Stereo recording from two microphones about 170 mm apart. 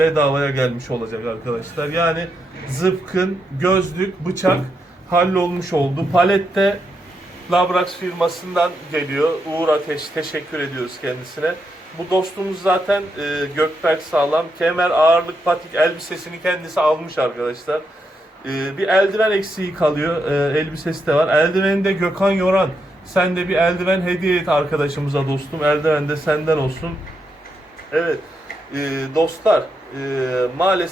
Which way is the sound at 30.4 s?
10° right (ahead or behind).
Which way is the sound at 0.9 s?
20° right (ahead or behind).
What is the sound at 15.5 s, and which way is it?
A man's voice, 10° right (ahead or behind).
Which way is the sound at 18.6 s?
5° right (ahead or behind).